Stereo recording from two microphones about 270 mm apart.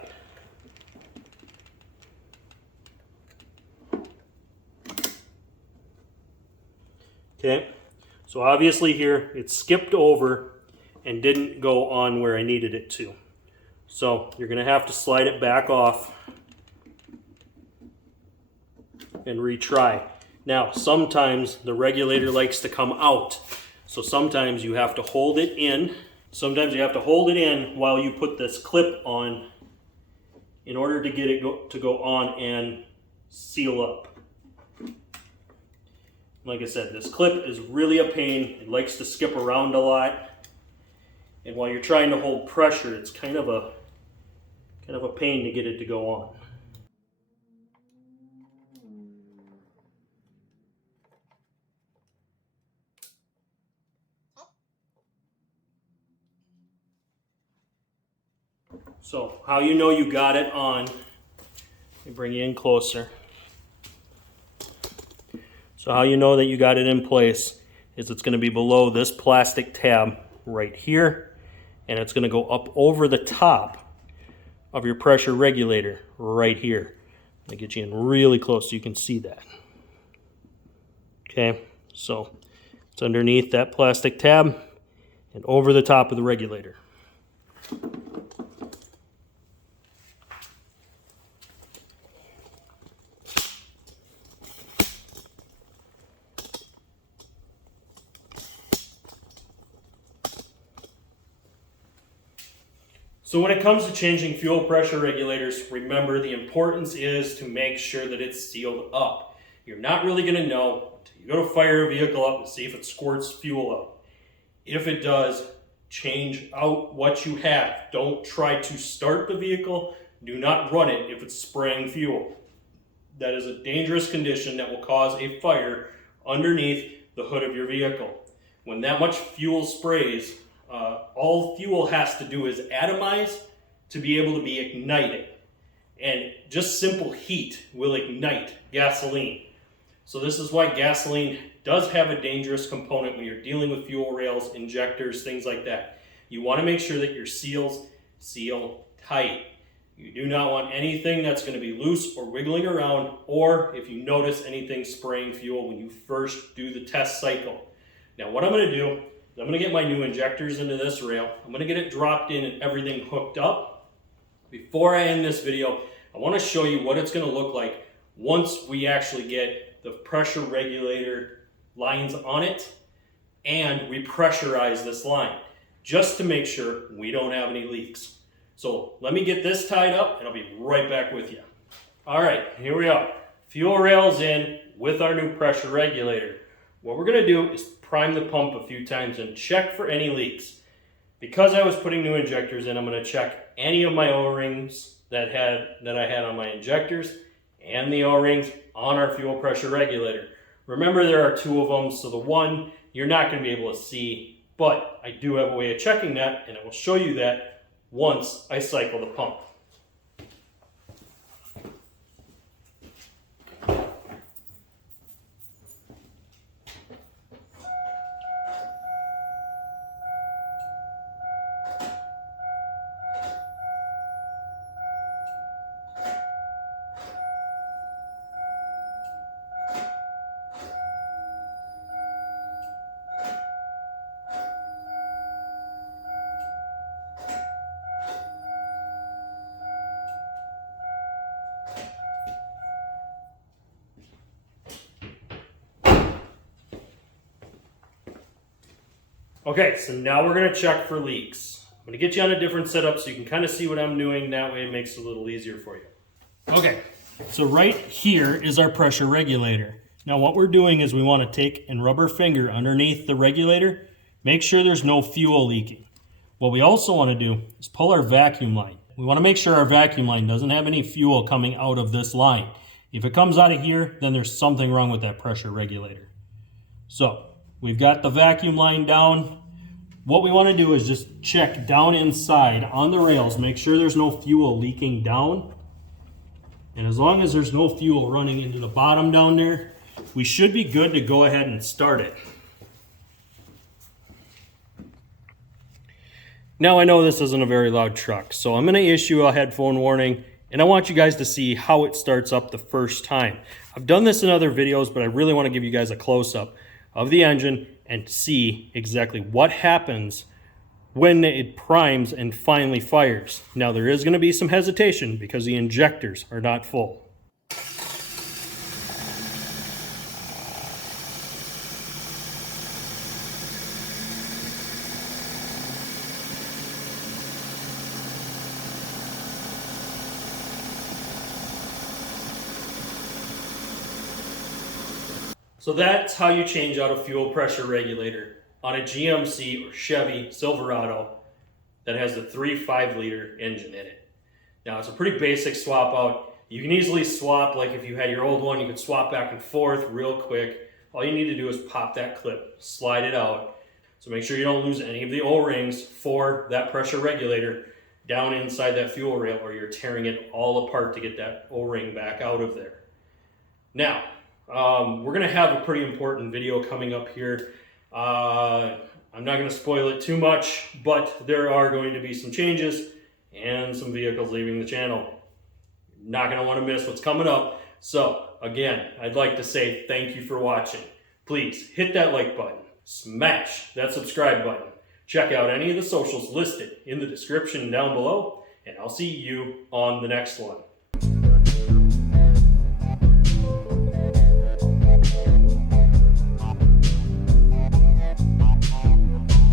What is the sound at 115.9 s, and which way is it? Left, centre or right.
Speech, centre.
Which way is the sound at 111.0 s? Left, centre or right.
Centre.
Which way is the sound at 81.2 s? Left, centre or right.
Centre.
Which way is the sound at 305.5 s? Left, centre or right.
Centre.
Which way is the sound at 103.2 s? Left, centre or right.
Centre.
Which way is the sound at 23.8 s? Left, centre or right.
Centre.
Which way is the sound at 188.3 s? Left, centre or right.
Centre.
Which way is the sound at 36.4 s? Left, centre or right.
Centre.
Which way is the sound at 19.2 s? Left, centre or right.
Centre.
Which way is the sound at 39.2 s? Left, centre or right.
Centre.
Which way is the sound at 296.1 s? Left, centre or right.
Centre.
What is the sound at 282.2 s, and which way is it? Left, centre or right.
Speech, centre.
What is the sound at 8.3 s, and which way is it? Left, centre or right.
Speech, centre.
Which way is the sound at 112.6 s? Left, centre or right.
Centre.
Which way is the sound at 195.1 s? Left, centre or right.
Centre.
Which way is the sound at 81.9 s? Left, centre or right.
Centre.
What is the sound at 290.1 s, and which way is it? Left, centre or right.
Speech, right.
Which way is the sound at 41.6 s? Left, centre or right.
Centre.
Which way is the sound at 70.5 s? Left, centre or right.
Centre.